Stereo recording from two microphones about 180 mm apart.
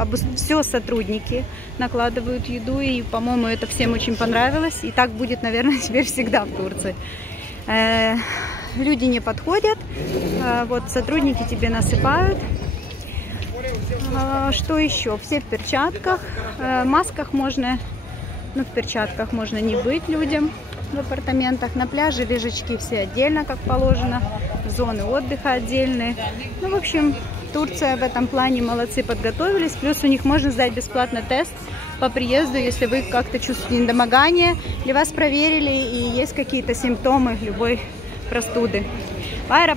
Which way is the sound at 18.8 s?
10° left (ahead or behind).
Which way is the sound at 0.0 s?
15° left (ahead or behind).